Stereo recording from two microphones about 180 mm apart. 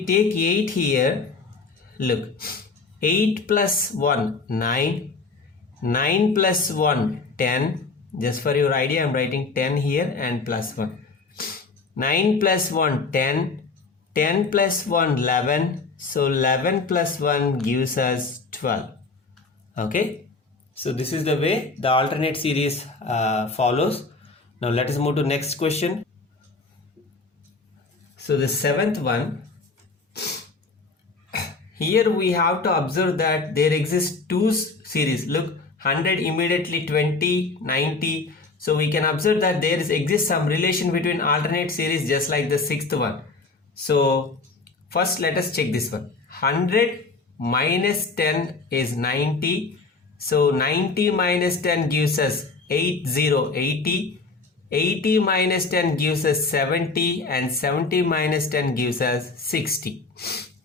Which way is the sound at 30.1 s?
65° left (ahead or behind).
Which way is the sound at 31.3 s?
55° left (ahead or behind).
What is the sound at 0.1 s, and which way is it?
Speech, 50° left (ahead or behind).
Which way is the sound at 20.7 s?
35° left (ahead or behind).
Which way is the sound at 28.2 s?
65° left (ahead or behind).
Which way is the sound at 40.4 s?
55° left (ahead or behind).